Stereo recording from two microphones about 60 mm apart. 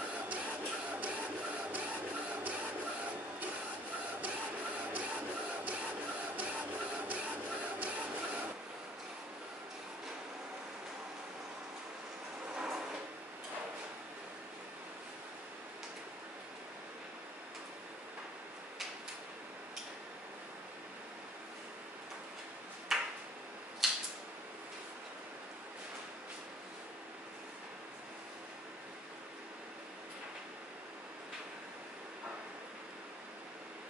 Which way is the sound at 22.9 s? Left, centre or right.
Centre.